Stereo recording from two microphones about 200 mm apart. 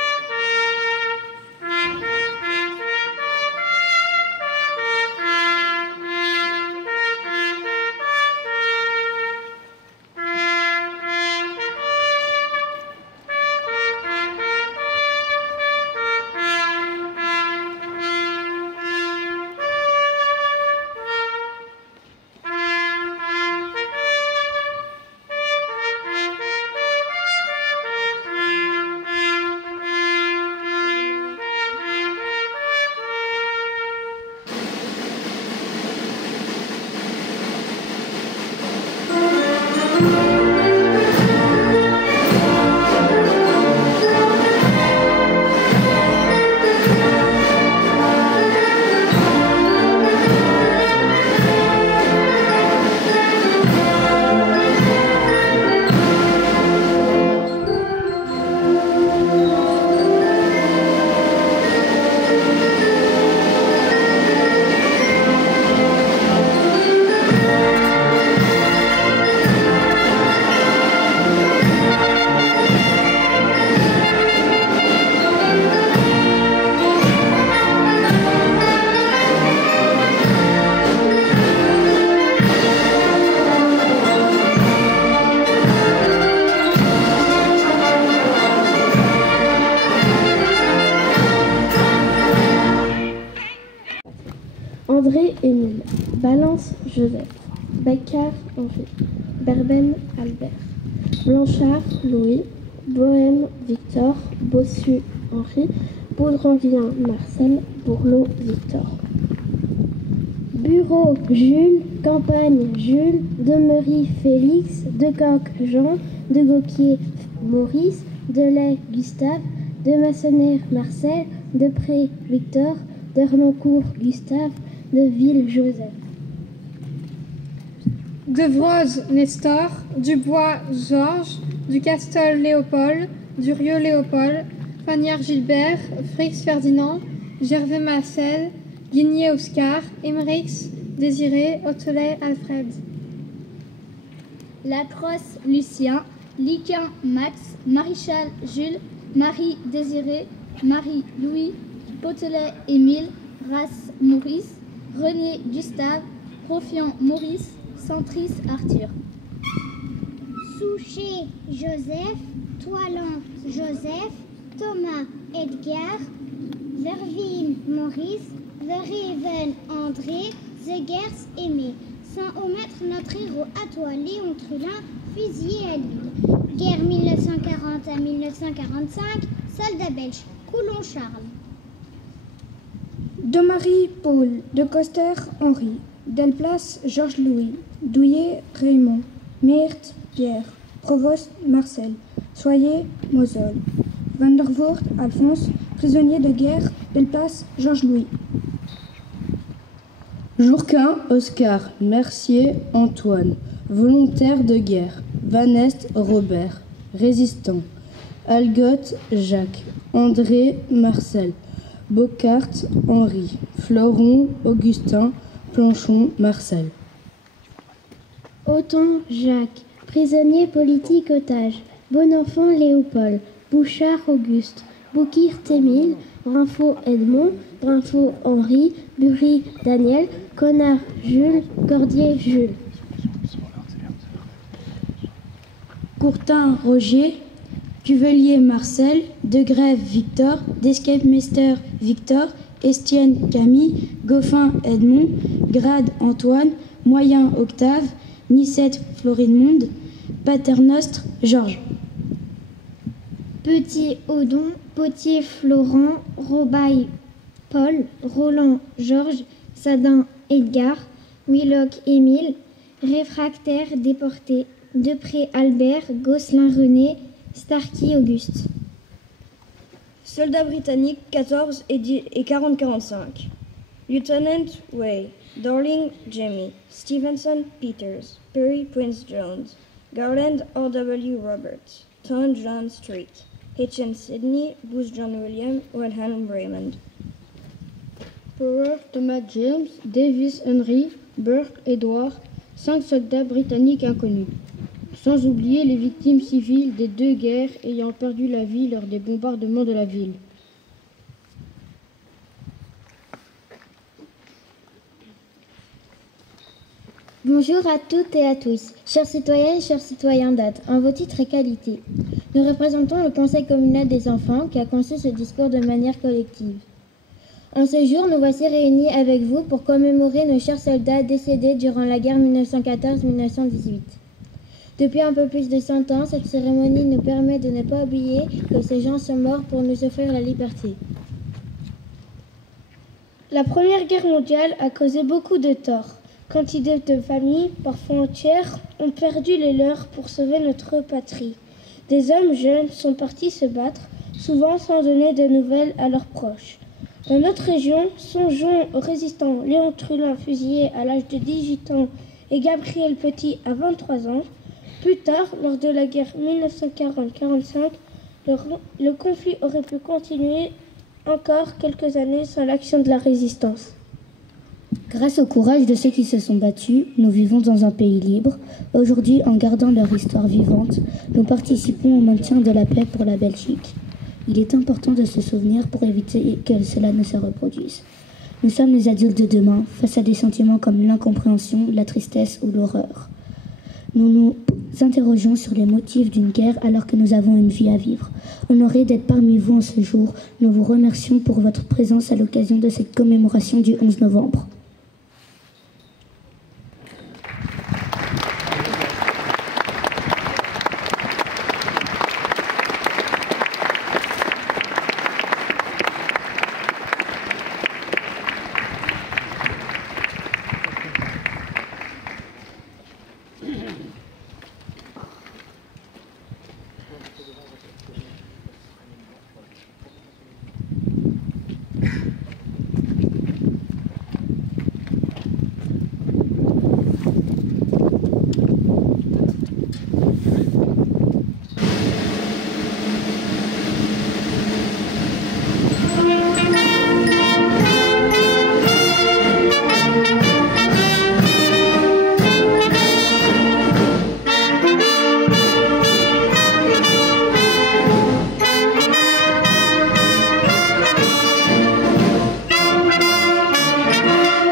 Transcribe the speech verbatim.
André-Émile, Balance Joseph, Beccard Henri, Berben Albert, Blanchard Louis, Bohème Victor, Bossu Henri, Baudranguien Marcel, Bourlot Victor. Bureau Jules, Campagne Jules, Demery Félix, Decoq Jean, De Gauquier Maurice, Delay Gustave, De Massonnière Marcel, Depré Victor, d'Ernoncourt Gustave, de Ville Joseph. Devroze Nestor, Dubois Georges, Ducastel Léopold, Durieux Léopold, Fagnard Gilbert, Frix Ferdinand, Gervais Marcel, Guigné Oscar, Emmerich Désiré, Hotelet Alfred. Lacrosse Lucien, Liquin Max, Maréchal Jules, Marie Désiré, Marie Louis, Potelet Émile, Race Maurice, Renier Gustave, Profian Maurice, Centris Arthur. Souchet Joseph, Toilant Joseph, Thomas Edgar, Vervine Maurice, Verheven André, Zegers Aimé. Sans omettre notre héros à toi, Léon Trulin, fusillé à Lille. Guerre mille neuf cent quarante à mille neuf cent quarante-cinq, soldat belge, Coulon Charles. De Marie Paul, de Coster Henri, Delplace Georges Louis, Douillet Raymond, Meert Pierre, Provost Marcel, Soyer Mosol, Van der Voort Alphonse, prisonnier de guerre, Delplace Georges Louis. Jourquin Oscar, Mercier Antoine, volontaire de guerre, Vanest Robert, résistant, Algotte Jacques, André Marcel, Bocart Henri, Floron Augustin, Planchon Marcel. Othon Jacques, prisonnier politique otage, Bonenfant Léopold, Bouchard Auguste, Bouquirt Émile, Brinfo Edmond, Brinfo Henri, Bury Daniel, Connard Jules, Cordier Jules. Courtin Roger, Cuvelier Marcel, Degrève Victor, Descamester Victor, Estienne Camille, Goffin Edmond, Grade Antoine, Moyen Octave, Nicette Floridmonde, Paternostre Georges. Petit Odon, Potier Florent, Robaille Paul, Roland Georges, Sadin Edgar, Willock Émile, Réfractaire Déporté, Depré Albert, Gosselin René, Starkey Auguste. Soldats britanniques quatorze et quarante quarante-cinq. Lieutenant Way, Darling Jimmy, Stevenson Peters, Perry Prince Jones, Garland R W Roberts, Ton John Street, Hitchens Sydney, Booth John William, Wenham Raymond. Power Thomas James, Davis Henry, Burke Edward, cinq soldats britanniques inconnus. Sans oublier les victimes civiles des deux guerres ayant perdu la vie lors des bombardements de la ville. Bonjour à toutes et à tous, chers citoyennes et chers citoyens d'Ath, en vos titres et qualités. Nous représentons le Conseil communal des enfants qui a conçu ce discours de manière collective. En ce jour, nous voici réunis avec vous pour commémorer nos chers soldats décédés durant la guerre mille neuf cent quatorze mille neuf cent dix-huit. Depuis un peu plus de cent ans, cette cérémonie nous permet de ne pas oublier que ces gens sont morts pour nous offrir la liberté. La Première Guerre mondiale a causé beaucoup de torts. Quantité de familles, parfois entières, ont perdu les leurs pour sauver notre patrie. Des hommes jeunes sont partis se battre, souvent sans donner de nouvelles à leurs proches. Dans notre région, songeons au résistant Léon Trullin, fusillé à l'âge de dix-huit ans, et Gabriel Petit à vingt-trois ans. Plus tard, lors de la guerre mille neuf cent quarante quarante-cinq, le, le conflit aurait pu continuer encore quelques années sans l'action de la résistance. Grâce au courage de ceux qui se sont battus, nous vivons dans un pays libre. Aujourd'hui, en gardant leur histoire vivante, nous participons au maintien de la paix pour la Belgique. Il est important de se souvenir pour éviter que cela ne se reproduise. Nous sommes les adultes de demain, face à des sentiments comme l'incompréhension, la tristesse ou l'horreur. Nous nous interrogeons sur les motifs d'une guerre alors que nous avons une vie à vivre. Honorés d'être parmi vous en ce jour, nous vous remercions pour votre présence à l'occasion de cette commémoration du onze novembre.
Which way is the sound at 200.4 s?
55° left (ahead or behind).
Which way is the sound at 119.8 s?
50° left (ahead or behind).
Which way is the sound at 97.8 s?
35° left (ahead or behind).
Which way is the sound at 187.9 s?
65° left (ahead or behind).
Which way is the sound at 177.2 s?
50° left (ahead or behind).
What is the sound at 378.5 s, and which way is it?
A woman's voice, 80° left.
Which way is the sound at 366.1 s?
50° left (ahead or behind).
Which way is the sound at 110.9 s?
30° left (ahead or behind).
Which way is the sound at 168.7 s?
55° left (ahead or behind).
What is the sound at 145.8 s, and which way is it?
A woman's voice, 65° left (ahead or behind).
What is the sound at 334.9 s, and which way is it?
A woman's voice, 55° left (ahead or behind).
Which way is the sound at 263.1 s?
55° left (ahead or behind).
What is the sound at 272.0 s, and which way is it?
A woman's voice, 65° left (ahead or behind).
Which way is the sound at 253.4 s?
50° left (ahead or behind).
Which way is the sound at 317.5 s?
50° left (ahead or behind).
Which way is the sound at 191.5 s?
55° left (ahead or behind).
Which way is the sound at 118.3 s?
50° left (ahead or behind).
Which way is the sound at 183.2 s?
55° left (ahead or behind).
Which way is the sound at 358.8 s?
60° left (ahead or behind).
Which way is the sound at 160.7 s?
70° left (ahead or behind).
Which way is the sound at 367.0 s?
65° left (ahead or behind).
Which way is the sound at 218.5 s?
50° left (ahead or behind).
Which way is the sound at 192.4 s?
60° left (ahead or behind).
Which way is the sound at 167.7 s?
75° left (ahead or behind).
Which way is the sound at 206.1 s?
60° left (ahead or behind).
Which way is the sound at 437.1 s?
35° left (ahead or behind).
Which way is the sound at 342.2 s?
60° left (ahead or behind).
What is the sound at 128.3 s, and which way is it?
A woman's voice, 50° left (ahead or behind).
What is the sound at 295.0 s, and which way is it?
A woman's voice, 55° left (ahead or behind).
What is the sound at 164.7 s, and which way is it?
A child's voice, 70° left (ahead or behind).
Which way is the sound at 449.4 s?
40° left (ahead or behind).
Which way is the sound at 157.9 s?
60° left (ahead or behind).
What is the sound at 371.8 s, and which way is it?
A woman's voice, 65° left (ahead or behind).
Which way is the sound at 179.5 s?
45° left (ahead or behind).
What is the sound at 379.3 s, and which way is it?
A woman's voice, 65° left (ahead or behind).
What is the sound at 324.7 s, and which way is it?
A woman's voice, 50° left (ahead or behind).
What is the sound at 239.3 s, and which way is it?
A woman's voice, 50° left (ahead or behind).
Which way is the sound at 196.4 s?
65° left (ahead or behind).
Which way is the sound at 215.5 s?
50° left (ahead or behind).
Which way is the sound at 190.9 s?
50° left (ahead or behind).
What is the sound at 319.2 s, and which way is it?
A woman's voice, 50° left (ahead or behind).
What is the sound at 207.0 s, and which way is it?
A woman's voice, 50° left (ahead or behind).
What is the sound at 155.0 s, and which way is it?
A woman's voice, 60° left (ahead or behind).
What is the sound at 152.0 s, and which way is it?
A child's voice, 65° left (ahead or behind).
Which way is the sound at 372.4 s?
50° left (ahead or behind).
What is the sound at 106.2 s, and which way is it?
Speech, 30° left (ahead or behind).